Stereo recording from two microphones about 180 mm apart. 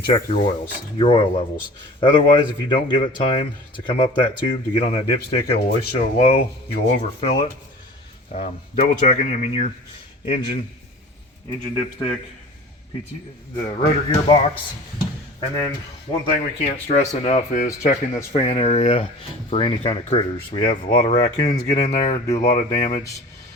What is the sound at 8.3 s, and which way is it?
Speech, 40° left (ahead or behind).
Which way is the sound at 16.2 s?
35° left (ahead or behind).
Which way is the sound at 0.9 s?
30° left (ahead or behind).